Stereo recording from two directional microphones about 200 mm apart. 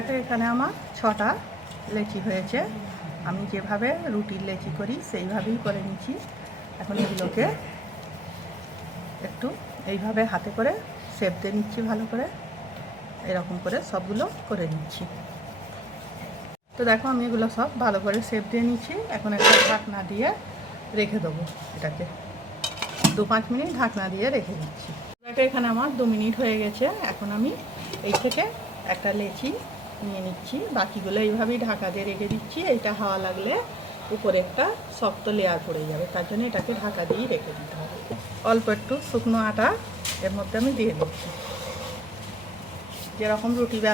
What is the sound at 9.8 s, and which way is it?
Speech, 15° right (ahead or behind).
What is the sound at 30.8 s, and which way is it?
Speech, 25° right (ahead or behind).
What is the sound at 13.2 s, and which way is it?
Speech, 15° right (ahead or behind).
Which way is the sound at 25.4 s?
25° right (ahead or behind).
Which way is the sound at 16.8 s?
20° right (ahead or behind).